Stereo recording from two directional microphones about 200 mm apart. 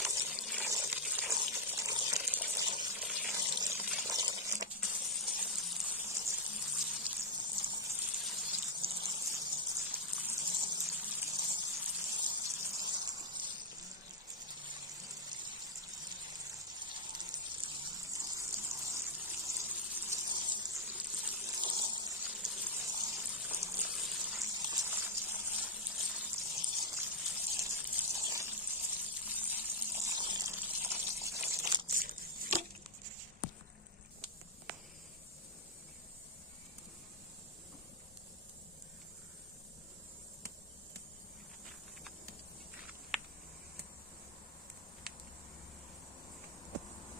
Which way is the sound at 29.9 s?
20° right (ahead or behind).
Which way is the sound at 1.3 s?
15° right (ahead or behind).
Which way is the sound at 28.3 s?
15° right (ahead or behind).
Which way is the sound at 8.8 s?
25° right (ahead or behind).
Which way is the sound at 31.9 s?
45° right (ahead or behind).